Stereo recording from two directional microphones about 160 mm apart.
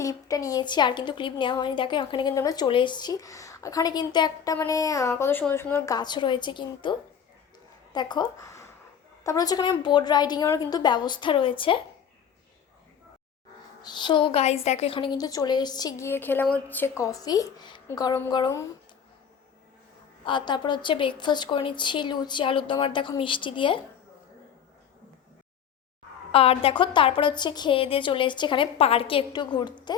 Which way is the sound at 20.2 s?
30° left (ahead or behind).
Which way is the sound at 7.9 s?
30° left (ahead or behind).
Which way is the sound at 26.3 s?
35° left (ahead or behind).